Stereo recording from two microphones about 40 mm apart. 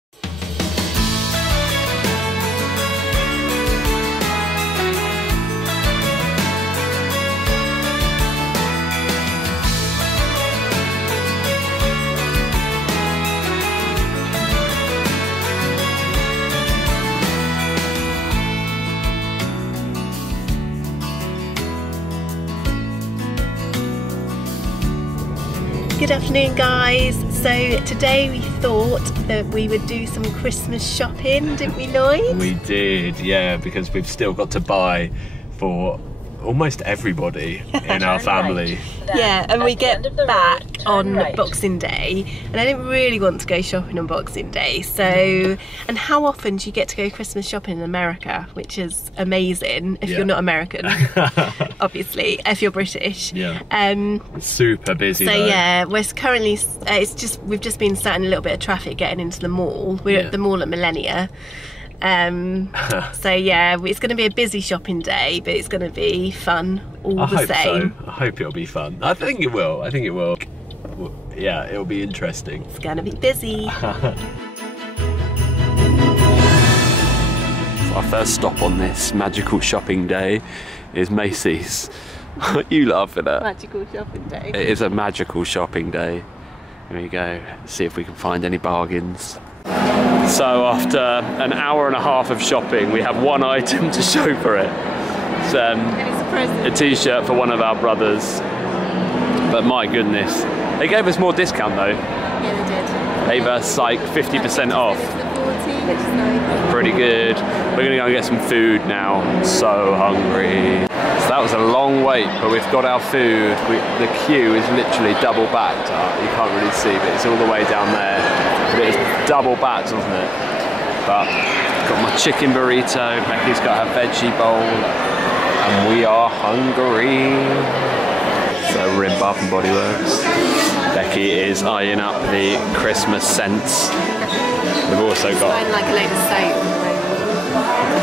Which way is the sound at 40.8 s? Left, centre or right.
Centre.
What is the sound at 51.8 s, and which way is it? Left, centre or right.
A woman's voice, centre.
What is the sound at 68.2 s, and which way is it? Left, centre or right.
Speech, left.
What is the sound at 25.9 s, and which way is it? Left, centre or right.
Speech, centre.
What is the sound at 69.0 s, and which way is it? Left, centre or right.
Speech, centre.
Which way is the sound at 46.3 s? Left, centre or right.
Centre.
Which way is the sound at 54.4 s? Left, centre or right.
Left.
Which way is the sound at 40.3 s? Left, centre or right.
Right.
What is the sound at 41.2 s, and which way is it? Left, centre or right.
Speech, centre.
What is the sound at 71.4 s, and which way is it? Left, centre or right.
Speech, centre.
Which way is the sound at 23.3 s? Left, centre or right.
Centre.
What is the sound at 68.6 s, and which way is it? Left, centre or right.
Speech, centre.